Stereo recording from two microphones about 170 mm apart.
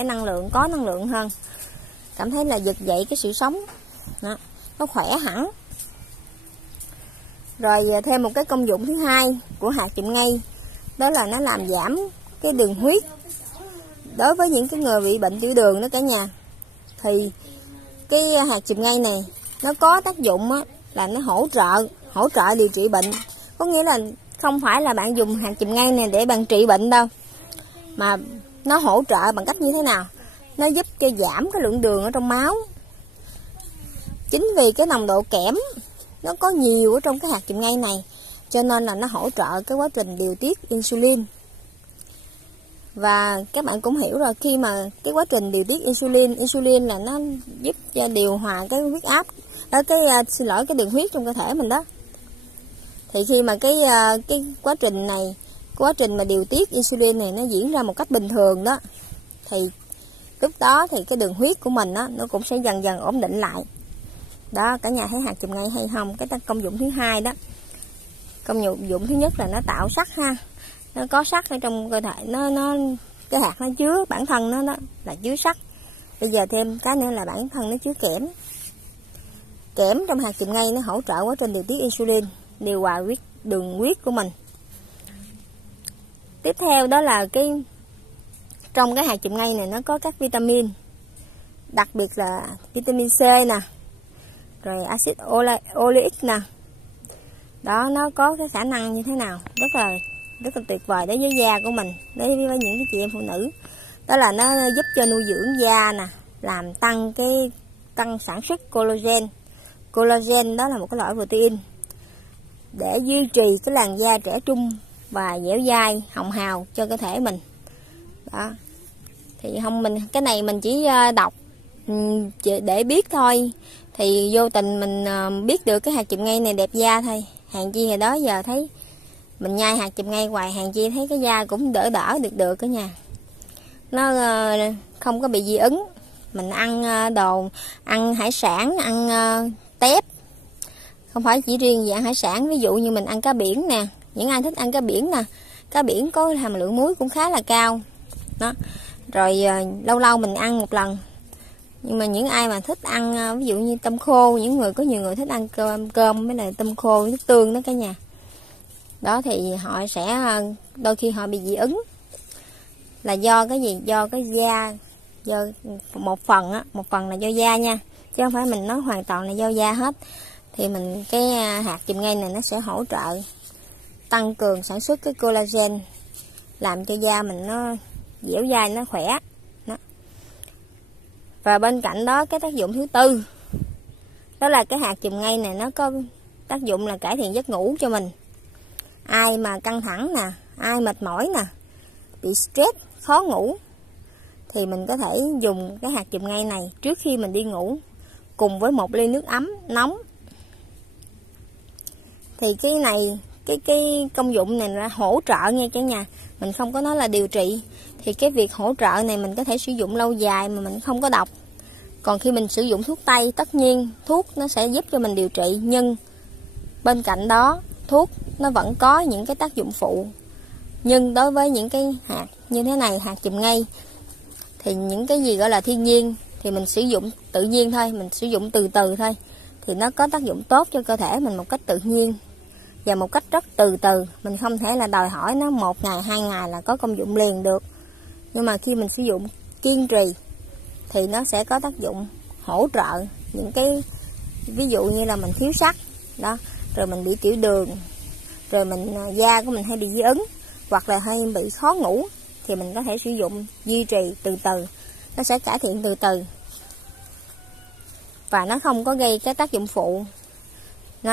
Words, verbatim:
năng lượng, có năng lượng hơn, cảm thấy là vực dậy cái sự sống đó, nó khỏe hẳn. Rồi thêm một cái công dụng thứ hai của hạt chùm ngây, đó là nó làm giảm cái đường huyết. Đối với những cái người bị bệnh tiểu đường đó cả nhà, thì cái hạt chùm ngây này nó có tác dụng á, là nó hỗ trợ hỗ trợ điều trị bệnh. Có nghĩa là không phải là bạn dùng hạt chùm ngây này để bạn trị bệnh đâu, mà nó hỗ trợ bằng cách như thế nào? Nó giúp cho giảm cái lượng đường ở trong máu. Chính vì cái nồng độ kẽm nó có nhiều ở trong cái hạt chùm ngây này, cho nên là nó hỗ trợ cái quá trình điều tiết insulin. Và các bạn cũng hiểu rồi, khi mà cái quá trình điều tiết insulin, insulin là nó giúp cho điều hòa cái huyết áp, đó, cái xin lỗi cái đường huyết trong cơ thể mình đó. Thì khi mà cái cái quá trình này, quá trình mà điều tiết insulin này nó diễn ra một cách bình thường đó, thì lúc đó thì cái đường huyết của mình đó, nó cũng sẽ dần dần ổn định lại. Đó, cả nhà thấy hạt chùm ngây hay không? Cái công dụng thứ hai đó, công dụng thứ nhất là nó tạo sắt ha, nó có sắt ở trong cơ thể, nó nó cái hạt nó chứa, bản thân nó đó là chứa sắt. Bây giờ thêm cái nữa là bản thân nó chứa kẽm. Kẽm trong hạt chùm ngây nó hỗ trợ quá trình điều tiết insulin, điều hòa huyết, đường huyết của mình. Tiếp theo đó là cái trong cái hạt chùm ngây này nó có các vitamin, đặc biệt là vitamin C nè, rồi axit oleic nè. Đó, nó có cái khả năng như thế nào rất là rất là tuyệt vời đối với da của mình, đối với những cái chị em phụ nữ. Đó là nó giúp cho nuôi dưỡng da nè, làm tăng cái tăng sản xuất collagen. Collagen đó là một cái loại protein để duy trì cái làn da trẻ trung và dẻo dai, hồng hào cho cơ thể mình. Đó. Thì không mình cái này mình chỉ đọc để biết thôi, thì vô tình mình biết được cái hạt chùm ngây này đẹp da thôi. Hàng chi hồi đó giờ thấy mình nhai hạt chùm ngây hoài, hàng chi thấy cái da cũng đỡ đỡ được được cả nhà. Nó không có bị dị ứng. Mình ăn đồ, ăn hải sản, ăn tép, không phải chỉ riêng về ăn hải sản. Ví dụ như mình ăn cá biển nè, những ai thích ăn cá biển nè, cá biển có hàm lượng muối cũng khá là cao đó. Rồi lâu lâu mình ăn một lần. Nhưng mà những ai mà thích ăn ví dụ như tôm khô, những người có nhiều người thích ăn cơm cơm với lại tôm khô nước tương đó cả nhà, đó thì họ sẽ đôi khi họ bị dị ứng, là do cái gì? Do cái da, do một phần á, một phần là do da nha, chứ không phải mình nói hoàn toàn là do da hết. Thì mình cái hạt chùm ngây này nó sẽ hỗ trợ tăng cường sản xuất cái collagen, làm cho da mình nó dẻo dai, nó khỏe đó. Và bên cạnh đó, cái tác dụng thứ tư đó là cái hạt chùm ngây này nó có tác dụng là cải thiện giấc ngủ cho mình. Ai mà căng thẳng nè, ai mệt mỏi nè, bị stress, khó ngủ, thì mình có thể dùng cái hạt chùm ngây này trước khi mình đi ngủ, cùng với một ly nước ấm nóng. Thì cái này, cái cái công dụng này là hỗ trợ nha cả nhà, mình không có nói là điều trị. Thì cái việc hỗ trợ này mình có thể sử dụng lâu dài mà mình không có độc. Còn khi mình sử dụng thuốc tây, tất nhiên thuốc nó sẽ giúp cho mình điều trị, nhưng bên cạnh đó thuốc nó vẫn có những cái tác dụng phụ. Nhưng đối với những cái hạt như thế này, hạt chùm ngây, thì những cái gì gọi là thiên nhiên thì mình sử dụng tự nhiên thôi, mình sử dụng từ từ thôi, thì nó có tác dụng tốt cho cơ thể mình một cách tự nhiên và một cách rất từ từ. Mình không thể là đòi hỏi nó một ngày, hai ngày là có công dụng liền được. Nhưng mà khi mình sử dụng kiên trì thì nó sẽ có tác dụng hỗ trợ những cái, ví dụ như là mình thiếu sắt đó, rồi mình bị tiểu đường, rồi mình da của mình hay bị dị ứng, hoặc là hay bị khó ngủ, thì mình có thể sử dụng duy trì từ từ, nó sẽ cải thiện từ từ và nó không có gây cái tác dụng phụ.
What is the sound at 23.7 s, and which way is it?
A woman's voice, 15° right (ahead or behind).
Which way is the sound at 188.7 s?
15° right (ahead or behind).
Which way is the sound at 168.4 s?
5° left (ahead or behind).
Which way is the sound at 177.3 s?
10° right (ahead or behind).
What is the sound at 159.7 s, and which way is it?
A woman's voice, 10° left (ahead or behind).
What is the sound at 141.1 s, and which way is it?
A woman's voice, 25° left (ahead or behind).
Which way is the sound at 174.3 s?
15° right (ahead or behind).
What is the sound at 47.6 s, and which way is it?
Speech, 30° right (ahead or behind).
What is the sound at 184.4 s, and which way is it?
A woman's voice, 10° right (ahead or behind).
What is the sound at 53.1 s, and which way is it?
Speech, 20° right (ahead or behind).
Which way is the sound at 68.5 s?
5° right (ahead or behind).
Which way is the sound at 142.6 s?
10° left (ahead or behind).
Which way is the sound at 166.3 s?
10° right (ahead or behind).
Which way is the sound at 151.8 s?
5° left (ahead or behind).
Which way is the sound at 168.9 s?
10° right (ahead or behind).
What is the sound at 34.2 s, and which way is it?
A woman's voice, 20° right (ahead or behind).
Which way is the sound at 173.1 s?
30° right (ahead or behind).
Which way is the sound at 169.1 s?
Centre (ahead or behind).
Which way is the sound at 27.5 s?
25° right (ahead or behind).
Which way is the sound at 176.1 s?
20° right (ahead or behind).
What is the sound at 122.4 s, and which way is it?
A woman's voice, centre (ahead or behind).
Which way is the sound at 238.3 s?
15° right (ahead or behind).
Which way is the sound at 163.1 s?
Centre (ahead or behind).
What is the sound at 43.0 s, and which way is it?
A woman's voice, 20° right (ahead or behind).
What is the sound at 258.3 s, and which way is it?
Speech, 10° right (ahead or behind).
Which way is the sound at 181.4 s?
10° right (ahead or behind).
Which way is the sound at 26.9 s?
5° right (ahead or behind).